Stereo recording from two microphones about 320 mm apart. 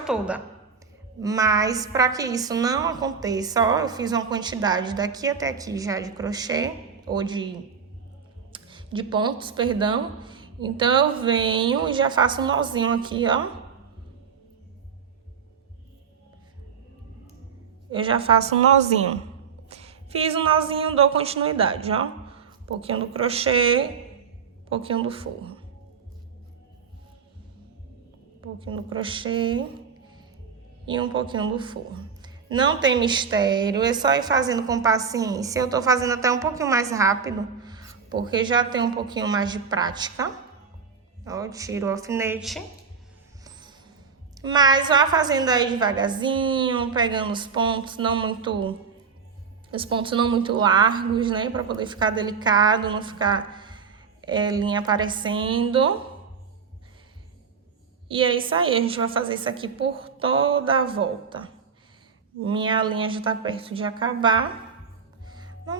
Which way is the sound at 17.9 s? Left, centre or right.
Centre.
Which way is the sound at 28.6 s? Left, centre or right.
Centre.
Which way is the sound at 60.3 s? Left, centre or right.
Right.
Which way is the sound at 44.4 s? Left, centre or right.
Centre.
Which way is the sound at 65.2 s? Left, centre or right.
Centre.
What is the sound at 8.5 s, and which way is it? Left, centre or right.
A woman's voice, centre.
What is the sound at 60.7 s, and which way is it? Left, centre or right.
A woman's voice, centre.